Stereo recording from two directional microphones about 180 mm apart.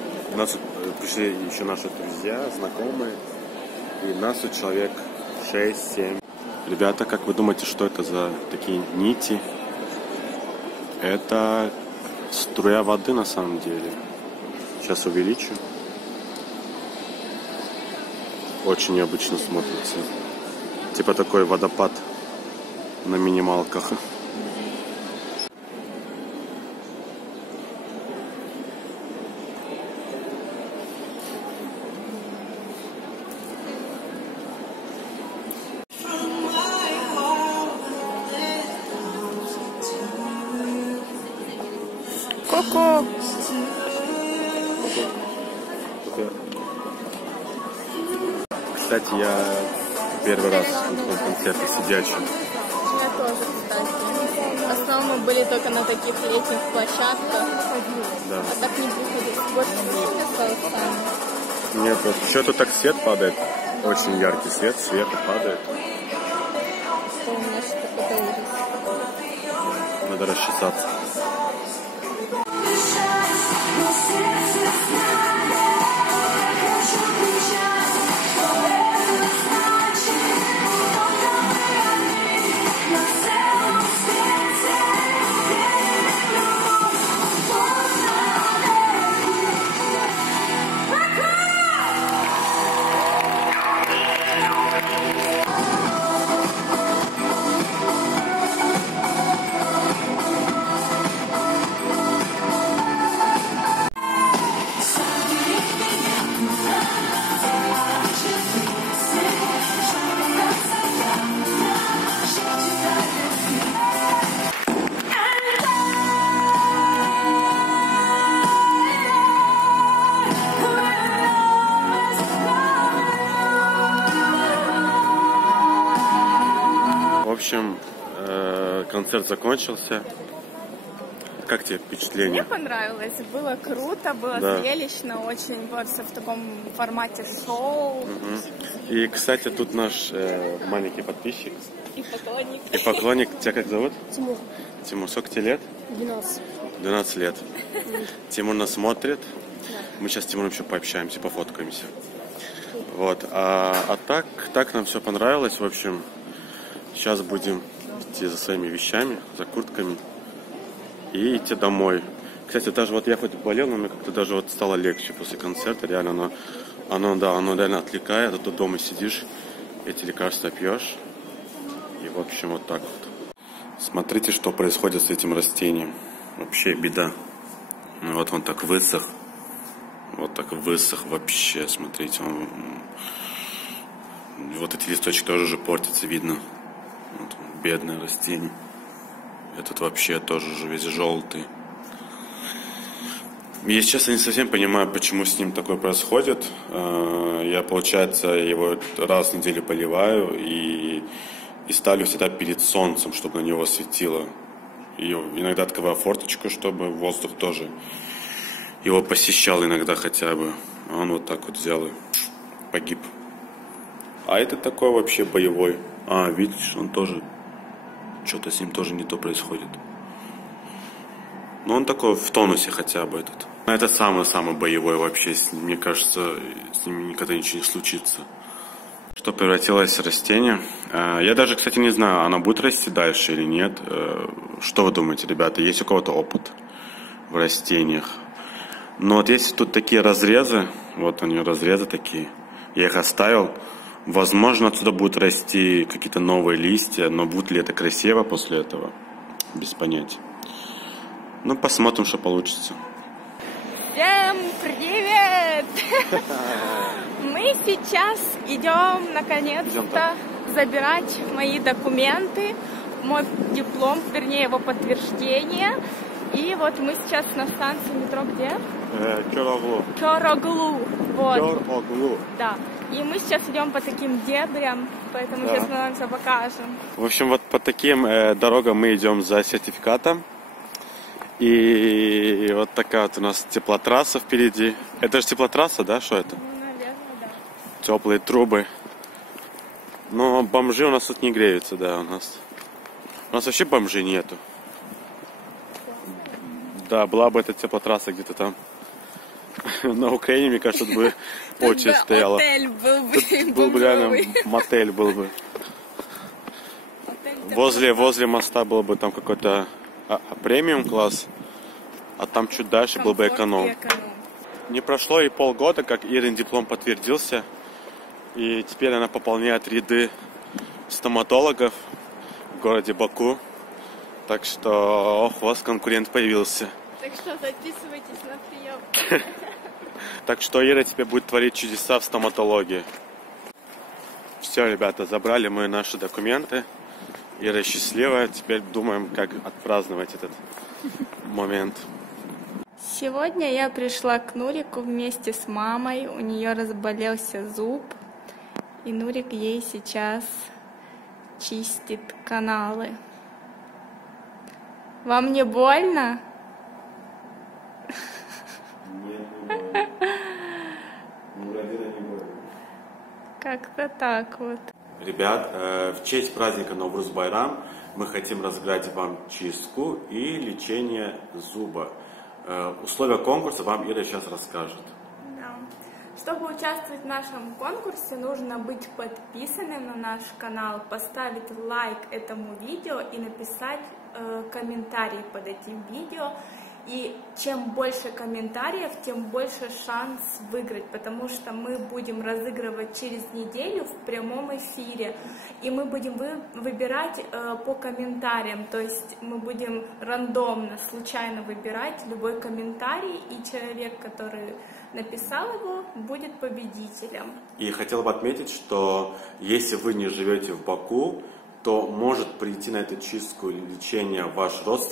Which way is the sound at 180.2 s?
5° right (ahead or behind).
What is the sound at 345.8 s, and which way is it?
A woman's voice, centre (ahead or behind).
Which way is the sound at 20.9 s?
15° right (ahead or behind).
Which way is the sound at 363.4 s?
Centre (ahead or behind).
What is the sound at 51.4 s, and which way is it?
Speech, 10° left (ahead or behind).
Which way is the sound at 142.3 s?
35° left (ahead or behind).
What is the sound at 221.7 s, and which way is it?
Speech, 5° right (ahead or behind).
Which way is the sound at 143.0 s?
Centre (ahead or behind).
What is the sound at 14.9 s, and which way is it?
Speech, 15° right (ahead or behind).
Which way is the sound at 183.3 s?
Centre (ahead or behind).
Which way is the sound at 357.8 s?
Centre (ahead or behind).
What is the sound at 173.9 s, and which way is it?
Speech, 10° right (ahead or behind).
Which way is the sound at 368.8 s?
10° right (ahead or behind).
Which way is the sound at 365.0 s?
10° right (ahead or behind).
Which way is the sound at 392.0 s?
10° left (ahead or behind).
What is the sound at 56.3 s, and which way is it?
Speech, 25° right (ahead or behind).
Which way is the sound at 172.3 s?
10° right (ahead or behind).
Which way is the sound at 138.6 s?
10° right (ahead or behind).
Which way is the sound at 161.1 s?
5° right (ahead or behind).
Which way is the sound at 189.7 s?
Centre (ahead or behind).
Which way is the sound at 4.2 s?
20° left (ahead or behind).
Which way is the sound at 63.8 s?
15° left (ahead or behind).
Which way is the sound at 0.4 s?
15° left (ahead or behind).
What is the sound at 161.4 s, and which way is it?
Speech, 10° right (ahead or behind).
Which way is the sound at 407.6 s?
15° right (ahead or behind).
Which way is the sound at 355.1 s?
5° right (ahead or behind).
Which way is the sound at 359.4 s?
5° right (ahead or behind).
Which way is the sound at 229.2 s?
10° right (ahead or behind).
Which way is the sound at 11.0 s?
Centre (ahead or behind).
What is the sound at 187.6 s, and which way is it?
Speech, 10° right (ahead or behind).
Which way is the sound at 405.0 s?
10° left (ahead or behind).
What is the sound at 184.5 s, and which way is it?
Speech, centre (ahead or behind).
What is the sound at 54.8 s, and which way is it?
Music, 25° right (ahead or behind).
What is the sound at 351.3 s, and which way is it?
A woman's voice, 5° right (ahead or behind).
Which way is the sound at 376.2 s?
10° left (ahead or behind).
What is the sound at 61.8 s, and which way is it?
Speech, 15° left (ahead or behind).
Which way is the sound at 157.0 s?
10° right (ahead or behind).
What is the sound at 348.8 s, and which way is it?
A woman's voice, 5° right (ahead or behind).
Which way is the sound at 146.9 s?
5° left (ahead or behind).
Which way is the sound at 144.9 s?
Centre (ahead or behind).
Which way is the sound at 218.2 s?
5° right (ahead or behind).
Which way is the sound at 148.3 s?
Centre (ahead or behind).